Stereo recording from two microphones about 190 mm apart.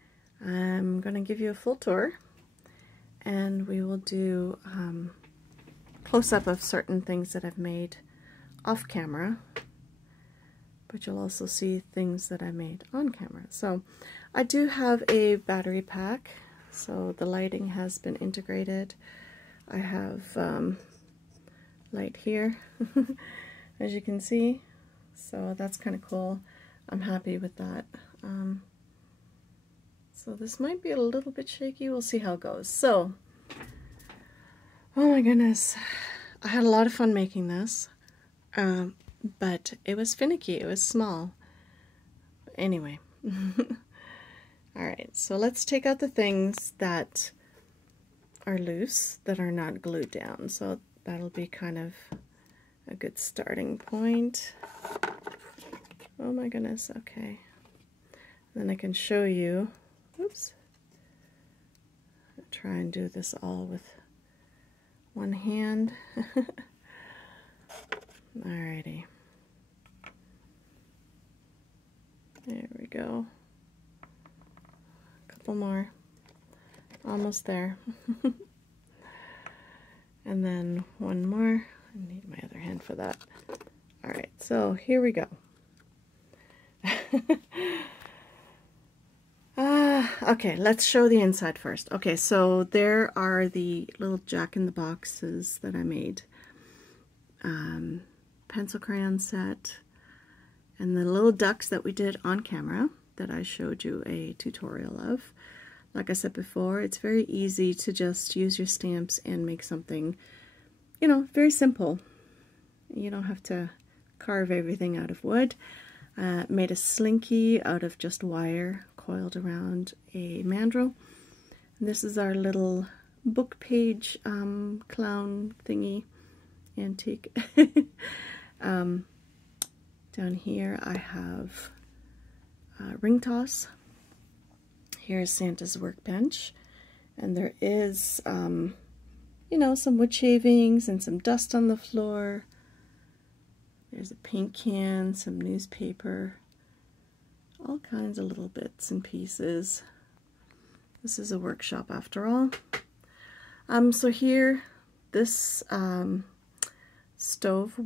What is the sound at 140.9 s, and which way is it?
Speech, 10° left (ahead or behind).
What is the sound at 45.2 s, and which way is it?
Speech, 5° left (ahead or behind).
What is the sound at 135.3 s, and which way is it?
Speech, 10° left (ahead or behind).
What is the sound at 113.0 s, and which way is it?
Speech, 10° left (ahead or behind).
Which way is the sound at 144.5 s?
30° left (ahead or behind).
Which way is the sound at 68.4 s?
10° left (ahead or behind).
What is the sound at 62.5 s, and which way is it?
Speech, 10° left (ahead or behind).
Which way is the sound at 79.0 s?
15° left (ahead or behind).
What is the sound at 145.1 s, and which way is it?
Speech, 15° left (ahead or behind).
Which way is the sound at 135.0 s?
10° left (ahead or behind).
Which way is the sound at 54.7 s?
Centre (ahead or behind).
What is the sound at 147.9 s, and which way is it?
Speech, 20° left (ahead or behind).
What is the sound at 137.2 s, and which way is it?
Speech, 15° left (ahead or behind).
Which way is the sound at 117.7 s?
10° left (ahead or behind).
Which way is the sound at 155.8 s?
5° left (ahead or behind).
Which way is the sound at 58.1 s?
10° left (ahead or behind).